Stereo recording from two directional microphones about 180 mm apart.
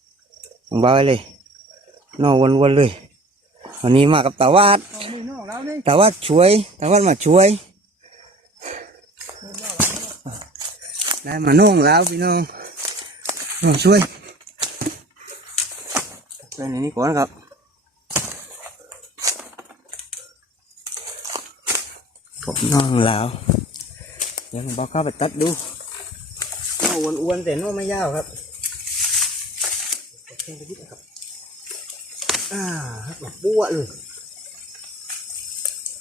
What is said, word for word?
บายเลยนอกวนๆเลยวันนี้มากับตาวาดตาวาดช่วยตาวาดมาช่วยได้มาน่องแล้วพี่น้องน้องช่วยเป็นอย่างนี้ก่อนครับผมน่องแล้วเดี๋ยวผมบอกเข้าไปตัดดูน่องอ้วนๆแต่น่องไม่ยาวครับเช่นไปนิดนะครับอ่าหักหลับบัวเลย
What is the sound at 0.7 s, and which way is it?
Speech, 30° right (ahead or behind).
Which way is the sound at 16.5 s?
20° right (ahead or behind).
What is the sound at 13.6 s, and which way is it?
Speech, 70° right (ahead or behind).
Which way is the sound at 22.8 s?
30° left (ahead or behind).